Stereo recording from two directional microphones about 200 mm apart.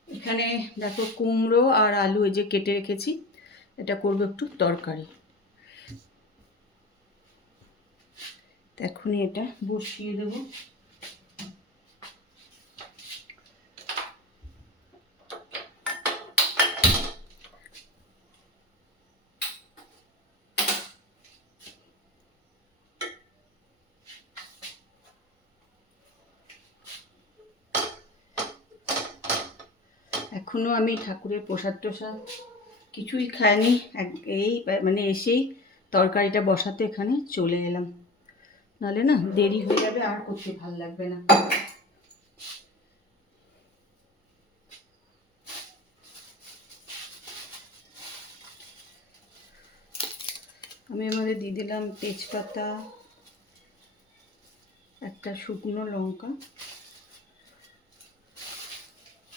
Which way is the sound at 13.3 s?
25° left (ahead or behind).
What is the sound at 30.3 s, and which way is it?
A woman's voice, 45° left (ahead or behind).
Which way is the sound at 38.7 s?
50° left (ahead or behind).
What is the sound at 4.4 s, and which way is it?
Speech, 55° left (ahead or behind).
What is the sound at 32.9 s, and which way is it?
A woman's voice, 60° left (ahead or behind).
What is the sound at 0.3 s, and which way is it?
Speech, 60° left (ahead or behind).